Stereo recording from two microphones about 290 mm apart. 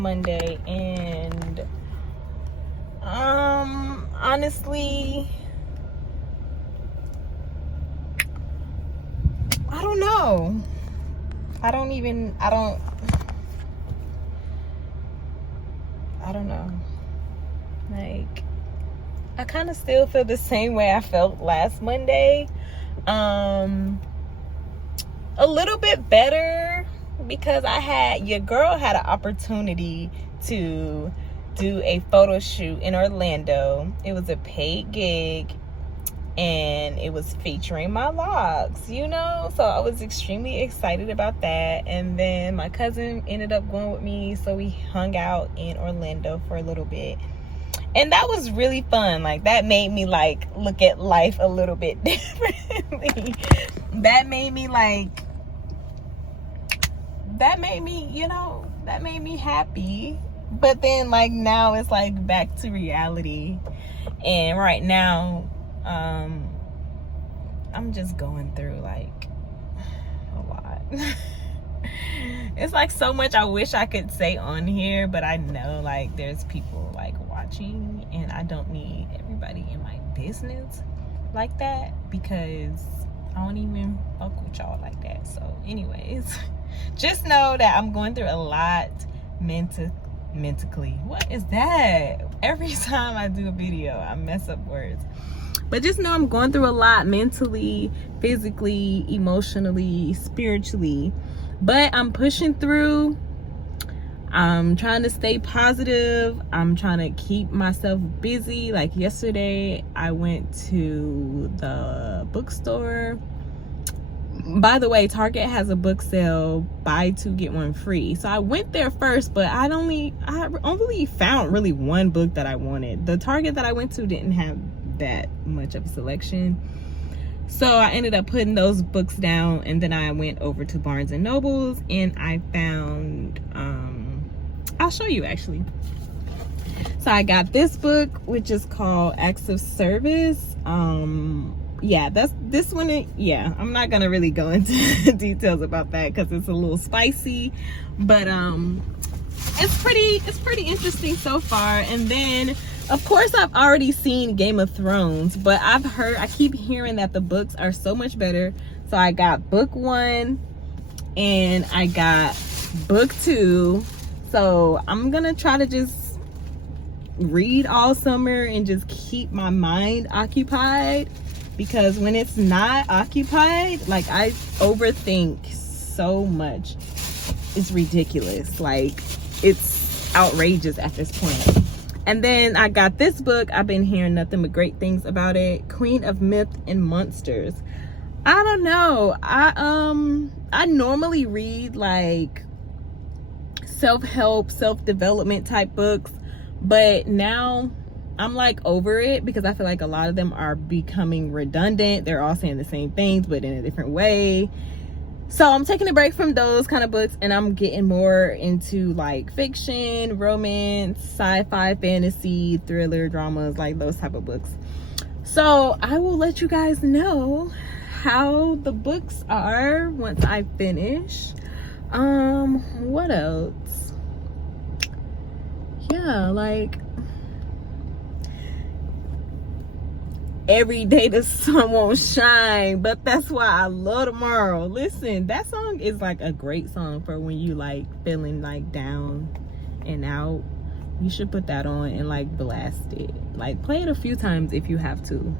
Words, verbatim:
Monday, and um honestly I don't know. I don't even I don't I don't know. Like, I kind of still feel the same way I felt last Monday. Um a little bit better, because I had, your girl had an opportunity to do a photo shoot in Orlando. It was a paid gig, and it was featuring my vlogs, you know? So I was extremely excited about that. And then my cousin ended up going with me, so we hung out in Orlando for a little bit. And that was really fun. Like, that made me, like, look at life a little bit differently. That made me, like, that made me, you know, that made me happy. But then, like, now it's, like, back to reality. And right now, um, I'm just going through, like, a lot. It's, like, so much I wish I could say on here, but I know, like, there's people, like, watching, and I don't need everybody in my business like that, because I don't even fuck with y'all like that. So anyways, just know that I'm going through a lot mental mentally. What is that? Every time I do a video, I mess up words. But just know I'm going through a lot mentally, physically, emotionally, spiritually. But I'm pushing through. I'm trying to stay positive. I'm trying to keep myself busy. Like yesterday, I went to the bookstore. By the way, Target has a book sale, buy two get one free. So I went there first, but I only I only found really one book that I wanted. The Target that I went to didn't have that much of a selection. So I ended up putting those books down, and then I went over to Barnes and Nobles, and I found um I'll show you actually. So I got this book, which is called Acts of Service. Um yeah, that's this one. It, yeah, I'm not gonna really go into details about that because it's a little spicy, but um it's pretty it's pretty interesting so far. And then of course I've already seen Game of Thrones, but I've heard I keep hearing that the books are so much better. So I got book one and I got book two. So I'm gonna try to just read all summer and just keep my mind occupied, because when it's not occupied, like, I overthink so much. It's ridiculous. Like, it's outrageous at this point. And then I got this book. I've been hearing nothing but great things about it. Queen of Myth and Monsters. I don't know. I um I normally read like self-help, self-development type books, but now I'm like over it, because I feel like a lot of them are becoming redundant. They're all saying the same things but in a different way. So I'm taking a break from those kind of books, and I'm getting more into like fiction, romance, sci-fi, fantasy, thriller, dramas, like those type of books. So I will let you guys know how the books are once I finish. Um what else? Yeah, like, every day the sun won't shine, but that's why I love tomorrow. Listen, that song is like a great song for when you like feeling like down and out. You should put that on and like blast it. Like, play it a few times if you have to.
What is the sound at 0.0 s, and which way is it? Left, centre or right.
Speech, centre.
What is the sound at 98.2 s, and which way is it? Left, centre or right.
Speech, centre.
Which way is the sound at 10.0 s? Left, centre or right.
Centre.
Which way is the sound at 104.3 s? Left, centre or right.
Centre.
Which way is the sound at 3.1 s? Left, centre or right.
Centre.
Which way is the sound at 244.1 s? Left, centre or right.
Centre.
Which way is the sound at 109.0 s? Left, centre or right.
Centre.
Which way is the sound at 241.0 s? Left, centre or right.
Centre.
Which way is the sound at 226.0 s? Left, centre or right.
Left.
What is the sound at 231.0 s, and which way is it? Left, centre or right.
A woman's voice, left.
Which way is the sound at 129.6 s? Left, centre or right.
Centre.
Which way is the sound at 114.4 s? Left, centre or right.
Centre.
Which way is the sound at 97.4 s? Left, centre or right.
Left.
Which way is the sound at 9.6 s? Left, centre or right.
Centre.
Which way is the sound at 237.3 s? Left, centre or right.
Centre.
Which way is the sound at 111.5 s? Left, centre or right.
Centre.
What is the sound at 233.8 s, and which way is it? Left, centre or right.
Speech, centre.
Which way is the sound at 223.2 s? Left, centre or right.
Left.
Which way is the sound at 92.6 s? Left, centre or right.
Centre.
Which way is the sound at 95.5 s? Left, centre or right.
Centre.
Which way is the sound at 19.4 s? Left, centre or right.
Centre.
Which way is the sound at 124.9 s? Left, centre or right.
Centre.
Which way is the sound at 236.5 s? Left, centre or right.
Left.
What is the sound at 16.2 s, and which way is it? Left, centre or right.
A woman's voice, centre.